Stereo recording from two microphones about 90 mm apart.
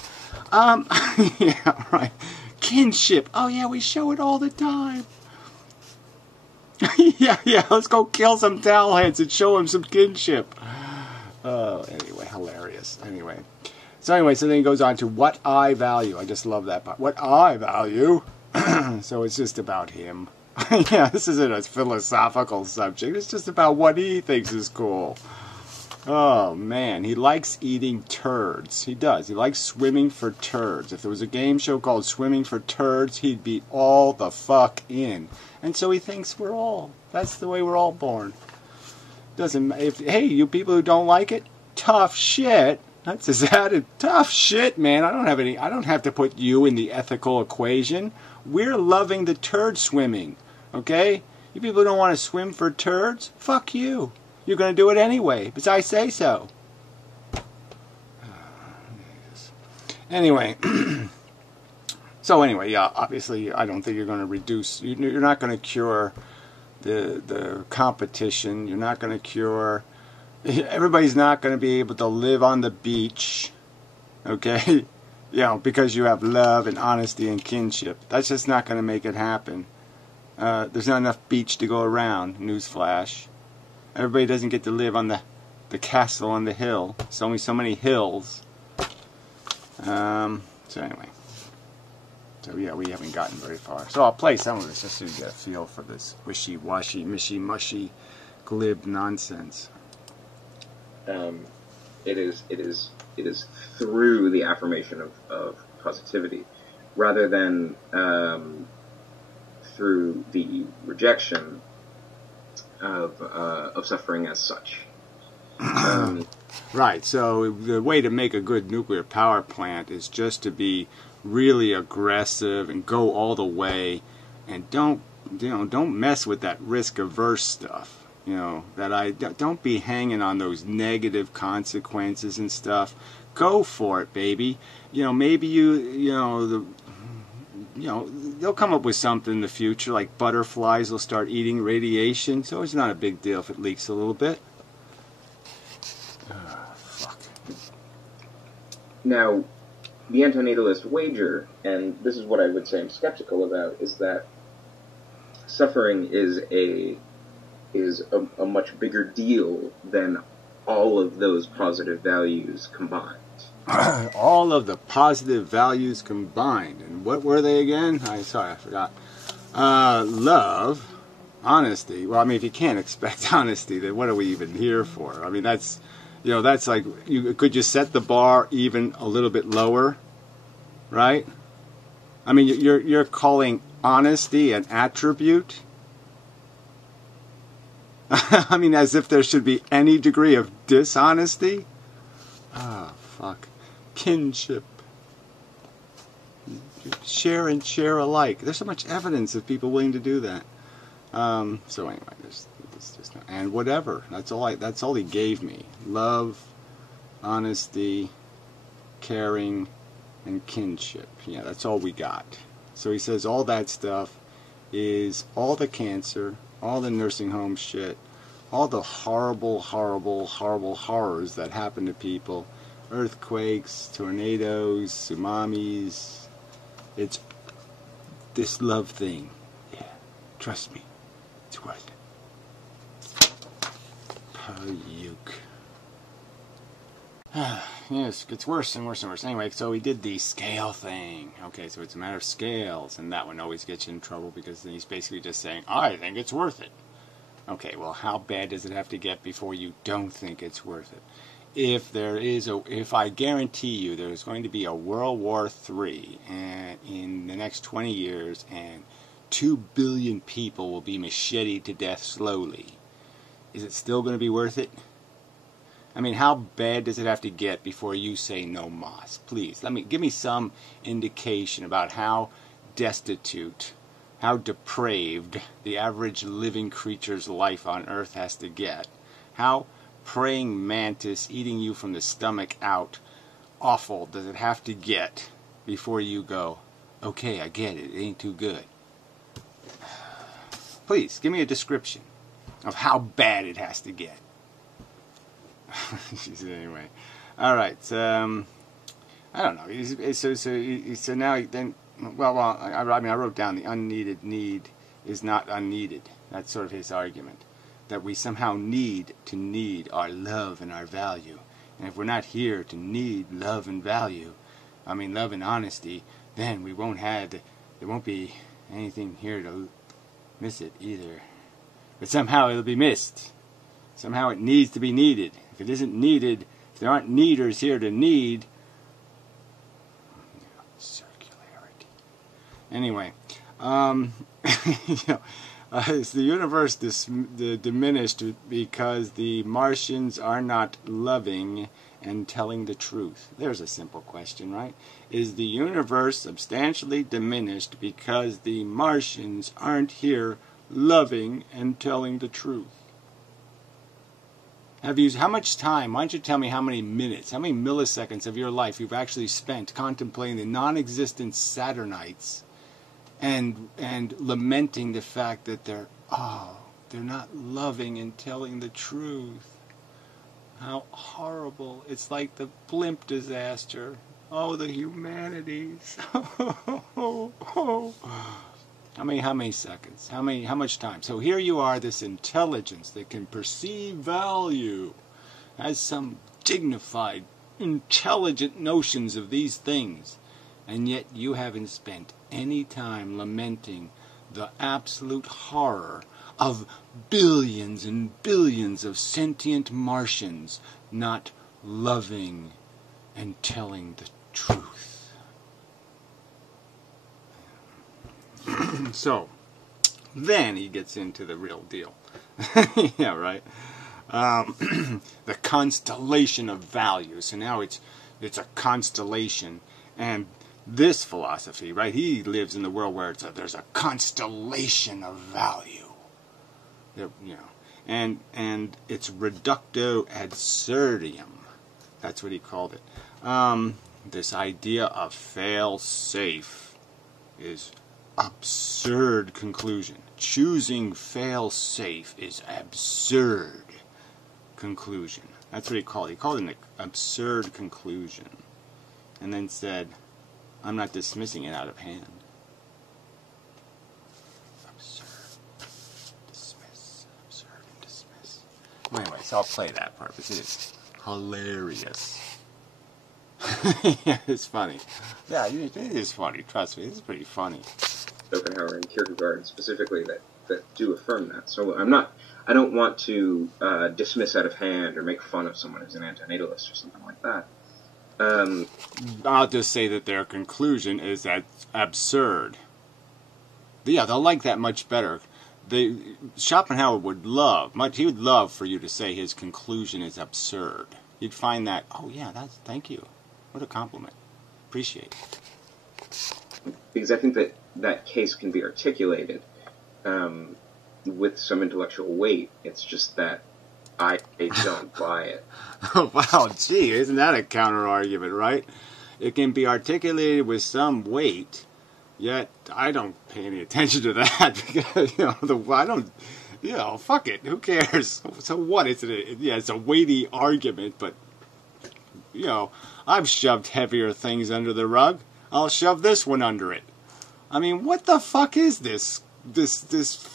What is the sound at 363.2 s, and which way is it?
Speech, 10° left (ahead or behind).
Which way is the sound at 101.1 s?
25° right (ahead or behind).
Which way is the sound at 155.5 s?
25° right (ahead or behind).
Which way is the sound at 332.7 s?
5° left (ahead or behind).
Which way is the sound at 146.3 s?
40° left (ahead or behind).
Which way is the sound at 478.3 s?
5° left (ahead or behind).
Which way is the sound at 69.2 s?
Centre (ahead or behind).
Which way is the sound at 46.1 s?
10° left (ahead or behind).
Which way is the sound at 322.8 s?
15° left (ahead or behind).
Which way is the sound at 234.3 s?
10° left (ahead or behind).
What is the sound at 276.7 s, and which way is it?
Speech, 10° left (ahead or behind).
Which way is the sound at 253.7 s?
10° left (ahead or behind).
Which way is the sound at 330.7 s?
10° left (ahead or behind).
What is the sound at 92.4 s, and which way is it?
Speech, centre (ahead or behind).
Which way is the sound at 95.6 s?
30° left (ahead or behind).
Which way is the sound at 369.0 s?
10° left (ahead or behind).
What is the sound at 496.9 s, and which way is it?
Speech, 20° right (ahead or behind).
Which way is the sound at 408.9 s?
5° left (ahead or behind).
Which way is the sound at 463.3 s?
10° left (ahead or behind).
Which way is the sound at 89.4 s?
Centre (ahead or behind).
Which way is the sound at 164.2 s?
15° left (ahead or behind).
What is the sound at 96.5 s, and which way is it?
Speech, 15° left (ahead or behind).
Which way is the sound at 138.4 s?
5° left (ahead or behind).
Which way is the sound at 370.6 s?
10° left (ahead or behind).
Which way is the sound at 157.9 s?
35° right (ahead or behind).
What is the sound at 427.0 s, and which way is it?
Speech, 10° left (ahead or behind).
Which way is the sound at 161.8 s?
10° right (ahead or behind).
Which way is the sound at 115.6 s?
10° left (ahead or behind).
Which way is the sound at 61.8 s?
Centre (ahead or behind).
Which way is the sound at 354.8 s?
10° left (ahead or behind).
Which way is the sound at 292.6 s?
5° left (ahead or behind).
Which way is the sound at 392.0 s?
10° left (ahead or behind).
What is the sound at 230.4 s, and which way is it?
Speech, 10° left (ahead or behind).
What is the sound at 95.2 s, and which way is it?
Speech, 45° left (ahead or behind).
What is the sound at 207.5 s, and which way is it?
Speech, 5° left (ahead or behind).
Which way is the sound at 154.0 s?
10° right (ahead or behind).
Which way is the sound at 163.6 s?
35° left (ahead or behind).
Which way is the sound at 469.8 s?
5° right (ahead or behind).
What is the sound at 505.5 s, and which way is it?
Speech, 10° left (ahead or behind).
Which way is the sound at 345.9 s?
10° left (ahead or behind).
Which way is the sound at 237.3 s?
10° left (ahead or behind).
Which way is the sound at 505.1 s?
20° right (ahead or behind).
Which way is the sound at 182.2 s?
Centre (ahead or behind).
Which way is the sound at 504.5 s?
10° left (ahead or behind).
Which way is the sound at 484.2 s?
10° left (ahead or behind).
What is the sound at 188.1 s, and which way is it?
Speech, 5° left (ahead or behind).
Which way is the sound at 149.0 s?
25° right (ahead or behind).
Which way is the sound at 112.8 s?
20° right (ahead or behind).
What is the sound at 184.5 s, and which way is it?
Speech, centre (ahead or behind).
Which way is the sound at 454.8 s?
10° left (ahead or behind).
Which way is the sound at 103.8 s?
15° right (ahead or behind).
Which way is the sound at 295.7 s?
5° left (ahead or behind).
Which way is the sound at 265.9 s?
10° left (ahead or behind).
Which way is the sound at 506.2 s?
35° left (ahead or behind).